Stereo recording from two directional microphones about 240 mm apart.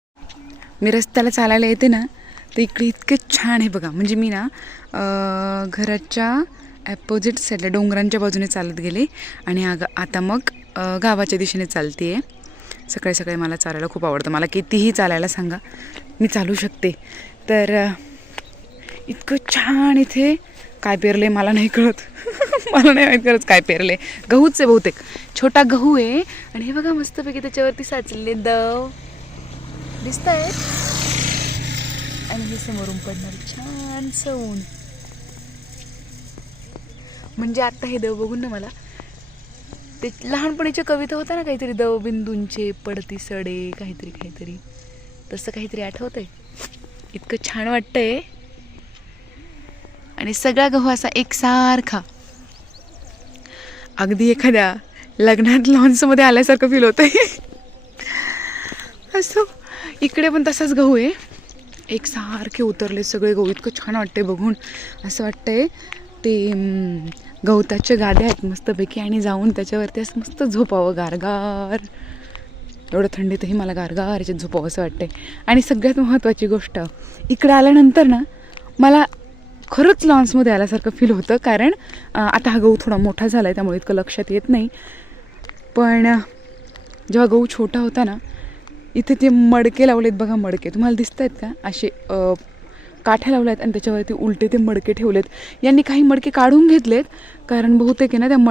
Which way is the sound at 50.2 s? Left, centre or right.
Centre.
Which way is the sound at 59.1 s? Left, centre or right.
Centre.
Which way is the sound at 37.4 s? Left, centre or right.
Centre.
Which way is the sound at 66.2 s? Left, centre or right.
Centre.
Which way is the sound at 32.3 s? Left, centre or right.
Right.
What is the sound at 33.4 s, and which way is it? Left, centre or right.
Speech, left.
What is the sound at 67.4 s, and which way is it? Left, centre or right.
Speech, centre.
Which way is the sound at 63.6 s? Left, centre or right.
Centre.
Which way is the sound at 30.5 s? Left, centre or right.
Centre.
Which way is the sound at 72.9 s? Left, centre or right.
Centre.